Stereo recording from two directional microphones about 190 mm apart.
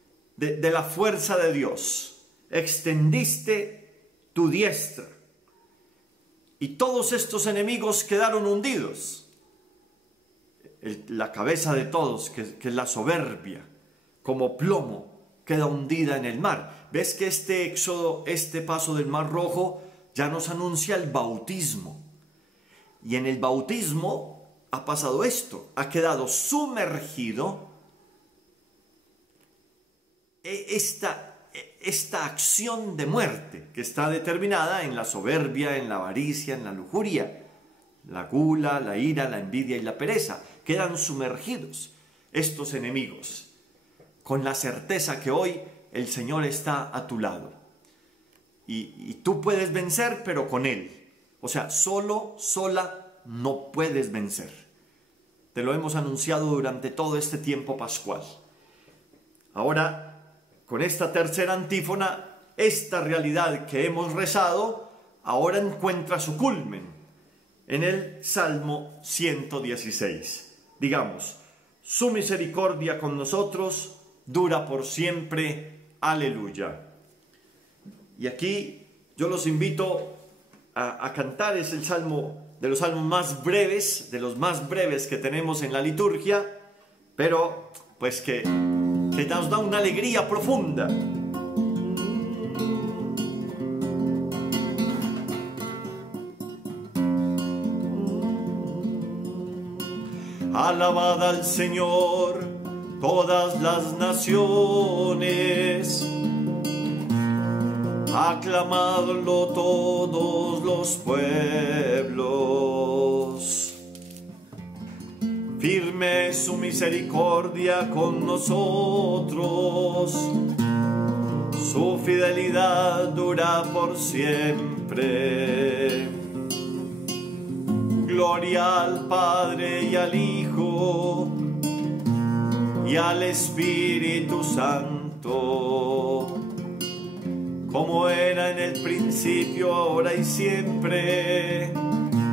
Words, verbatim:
de, de la fuerza de Dios. Extendiste tu diestra. Y todos estos enemigos quedaron hundidos. El, la cabeza de todos, que, que es la soberbia, como plomo, queda hundida en el mar. ¿Ves que este éxodo, este paso del Mar Rojo, ya nos anuncia el bautismo? Y en el bautismo ha pasado esto, ha quedado sumergido esta, esta acción de muerte que está determinada en la soberbia, en la avaricia, en la lujuria, la gula, la ira, la envidia y la pereza. Quedan sumergidos estos enemigos, con la certeza que hoy el Señor está a tu lado. Y, y tú puedes vencer, pero con Él. O sea, solo, sola, no puedes vencer. Te lo hemos anunciado durante todo este tiempo pascual. Ahora, con esta tercera antífona, esta realidad que hemos rezado, ahora encuentra su culmen en el Salmo ciento dieciséis. Digamos, su misericordia con nosotros dura por siempre. Aleluya. Y aquí yo los invito a, a cantar. Es el salmo de los salmos más breves, de los más breves que tenemos en la liturgia, pero pues que, que nos da una alegría profunda. Alabad al Señor todas las naciones, aclamadlo todos los pueblos. Firme es su misericordia con nosotros, su fidelidad dura por siempre. Gloria al Padre y al Hijo y al Espíritu Santo, como era en el principio, ahora y siempre,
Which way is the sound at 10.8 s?
Centre (ahead or behind).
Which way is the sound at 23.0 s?
5° right (ahead or behind).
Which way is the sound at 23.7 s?
Centre (ahead or behind).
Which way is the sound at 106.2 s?
20° right (ahead or behind).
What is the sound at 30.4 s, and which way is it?
A man's voice, centre (ahead or behind).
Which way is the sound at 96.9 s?
15° right (ahead or behind).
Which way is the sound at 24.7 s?
Centre (ahead or behind).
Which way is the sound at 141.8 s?
20° right (ahead or behind).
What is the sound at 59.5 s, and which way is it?
A man's voice, 10° right (ahead or behind).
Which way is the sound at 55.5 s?
Centre (ahead or behind).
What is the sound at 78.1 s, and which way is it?
A man's voice, 5° right (ahead or behind).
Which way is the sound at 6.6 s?
Centre (ahead or behind).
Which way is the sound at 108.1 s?
Centre (ahead or behind).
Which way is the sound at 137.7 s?
Centre (ahead or behind).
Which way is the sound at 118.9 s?
Centre (ahead or behind).